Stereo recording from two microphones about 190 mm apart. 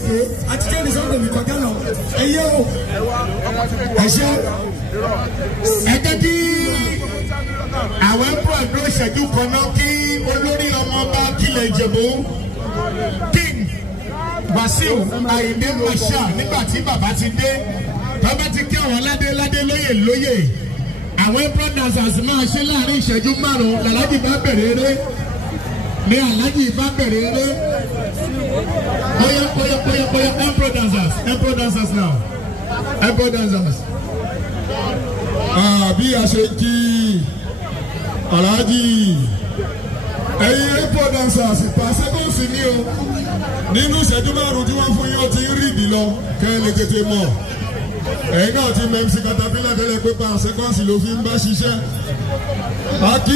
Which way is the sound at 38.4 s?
45° right (ahead or behind).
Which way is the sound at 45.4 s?
35° right (ahead or behind).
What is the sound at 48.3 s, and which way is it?
A man's voice, 35° right (ahead or behind).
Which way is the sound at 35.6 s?
35° right (ahead or behind).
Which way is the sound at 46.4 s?
40° right (ahead or behind).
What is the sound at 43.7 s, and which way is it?
A man's voice, 35° right (ahead or behind).